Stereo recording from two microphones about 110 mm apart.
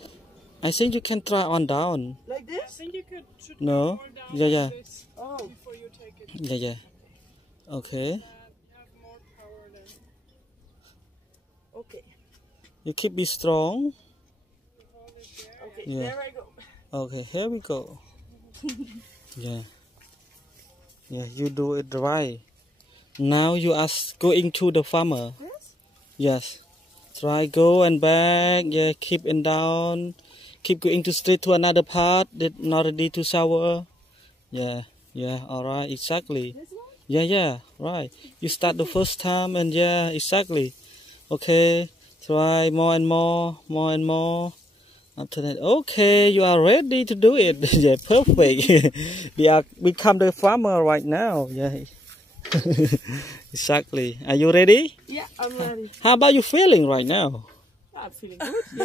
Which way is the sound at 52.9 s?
30° left (ahead or behind).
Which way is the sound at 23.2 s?
50° left (ahead or behind).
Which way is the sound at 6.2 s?
55° left (ahead or behind).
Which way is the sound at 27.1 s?
55° left (ahead or behind).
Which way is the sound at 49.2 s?
60° left (ahead or behind).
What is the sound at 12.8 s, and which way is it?
Speech, 60° left (ahead or behind).